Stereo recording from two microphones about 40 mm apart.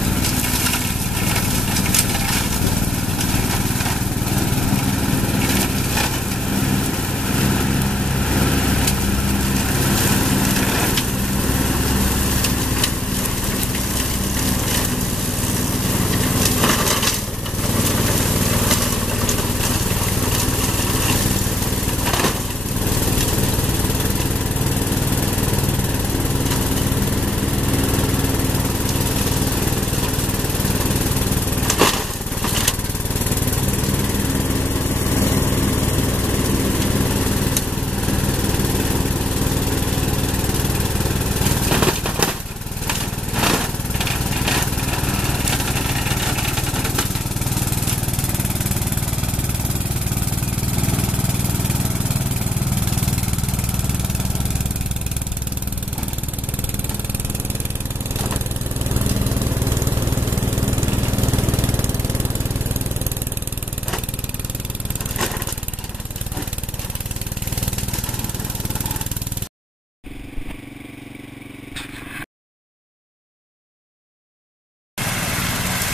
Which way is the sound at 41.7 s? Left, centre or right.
Right.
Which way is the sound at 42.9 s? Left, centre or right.
Centre.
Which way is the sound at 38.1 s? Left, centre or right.
Centre.